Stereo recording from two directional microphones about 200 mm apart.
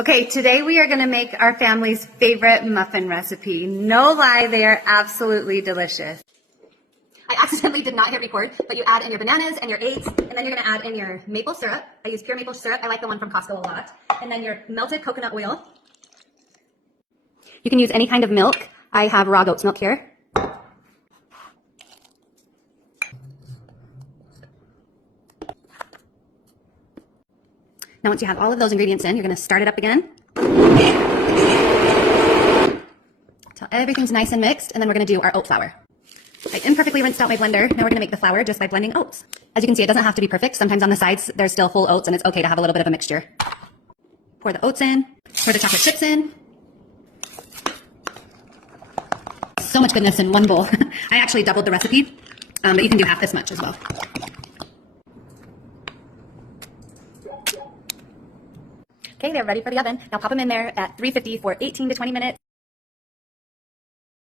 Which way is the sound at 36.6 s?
40° left (ahead or behind).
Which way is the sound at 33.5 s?
45° left (ahead or behind).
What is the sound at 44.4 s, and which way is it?
Speech, 40° left (ahead or behind).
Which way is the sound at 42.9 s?
40° left (ahead or behind).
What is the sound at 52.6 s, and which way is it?
Speech, 40° left (ahead or behind).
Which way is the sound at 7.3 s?
15° right (ahead or behind).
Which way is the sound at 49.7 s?
35° left (ahead or behind).